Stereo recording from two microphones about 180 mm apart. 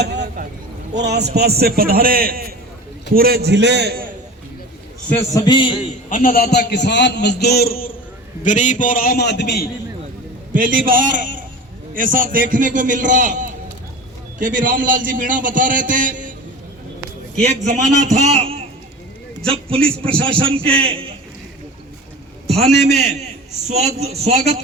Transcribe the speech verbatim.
और आसपास से पधारे पूरे जिले से सभी अन्नदाता, किसान, मजदूर, गरीब और आम आदमी, पहली बार ऐसा देखने को मिल रहा कि भी रामलाल जी मीणा बता रहे थे कि एक जमाना था जब पुलिस प्रशासन के थाने में स्वागत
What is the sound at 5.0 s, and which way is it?
A man's voice, 10° left (ahead or behind).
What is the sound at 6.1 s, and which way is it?
A man's voice, 45° left (ahead or behind).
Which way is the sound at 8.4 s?
45° left (ahead or behind).